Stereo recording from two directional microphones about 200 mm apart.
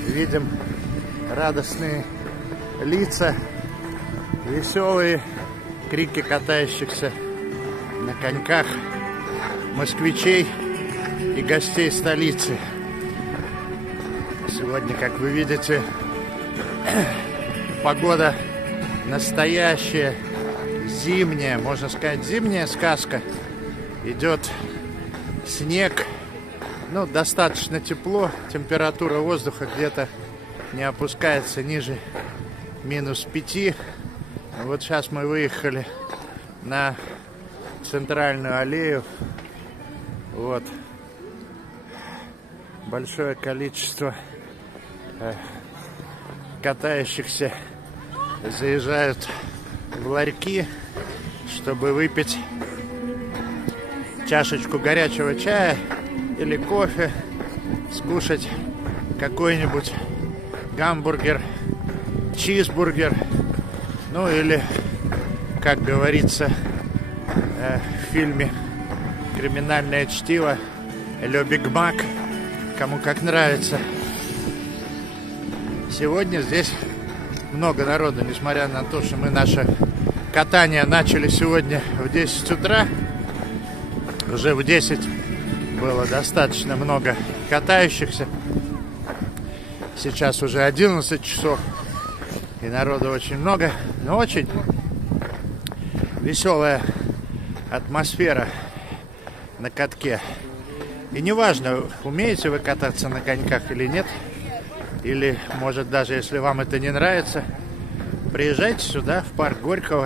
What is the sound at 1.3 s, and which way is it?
Speech, 20° right (ahead or behind).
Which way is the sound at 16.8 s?
5° right (ahead or behind).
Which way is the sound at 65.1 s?
Centre (ahead or behind).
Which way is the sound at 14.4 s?
5° right (ahead or behind).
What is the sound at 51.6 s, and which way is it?
Speech, 5° right (ahead or behind).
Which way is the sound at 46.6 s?
10° right (ahead or behind).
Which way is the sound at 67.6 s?
Centre (ahead or behind).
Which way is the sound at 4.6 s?
10° right (ahead or behind).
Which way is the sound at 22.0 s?
Centre (ahead or behind).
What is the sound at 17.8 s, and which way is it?
Speech, centre (ahead or behind).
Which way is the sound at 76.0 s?
Centre (ahead or behind).